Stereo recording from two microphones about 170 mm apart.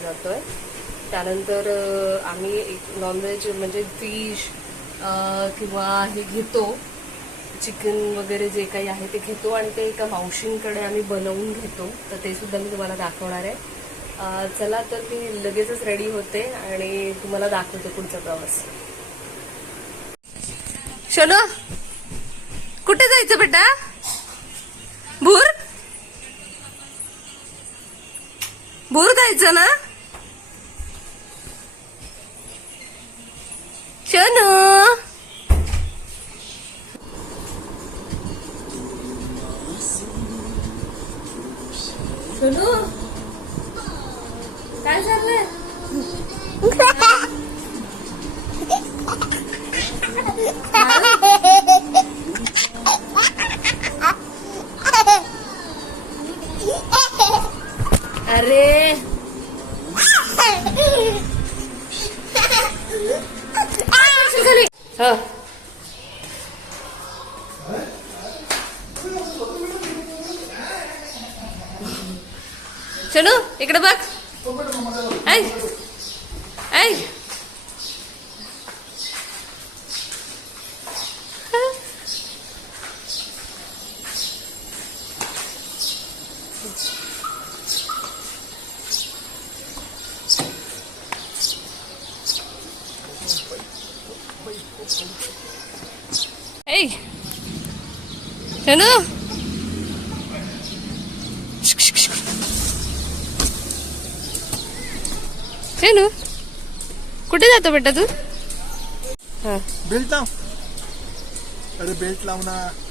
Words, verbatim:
जातोय. त्यानंतर आम्ही नॉनव्हेज म्हणजे फिश किंवा हे घेतो, चिकन वगैरे जे काही आहे ते घेतो आणि ते एका मावशींकडे आम्ही बनवून घेतो. तर ते सुद्धा मी तुम्हाला दाखवणार आहे. चला तर मी लगेचच रेडी होते आणि तुम्हाला दाखवते पुढचा प्रवास. शोनो कुठे जायचं बेटा? भूर भूर जायचं ना? शोनो शोनो काय चाललंय? अरे हा चलो इकडे बघ. ऐ ऐ ऐ चलो चलो कुठे जातो बेटा तू? हा बेल्ट लाव. अरे बेल्ट लाव ना.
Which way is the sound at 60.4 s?
10° right (ahead or behind).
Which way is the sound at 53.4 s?
10° left (ahead or behind).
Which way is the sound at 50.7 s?
10° left (ahead or behind).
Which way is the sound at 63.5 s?
15° right (ahead or behind).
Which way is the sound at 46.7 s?
10° right (ahead or behind).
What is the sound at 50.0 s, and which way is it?
Music, 50° left (ahead or behind).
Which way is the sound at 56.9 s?
5° right (ahead or behind).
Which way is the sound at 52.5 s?
30° left (ahead or behind).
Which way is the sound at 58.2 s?
55° left (ahead or behind).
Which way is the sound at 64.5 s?
60° left (ahead or behind).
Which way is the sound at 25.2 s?
15° right (ahead or behind).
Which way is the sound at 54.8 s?
Centre (ahead or behind).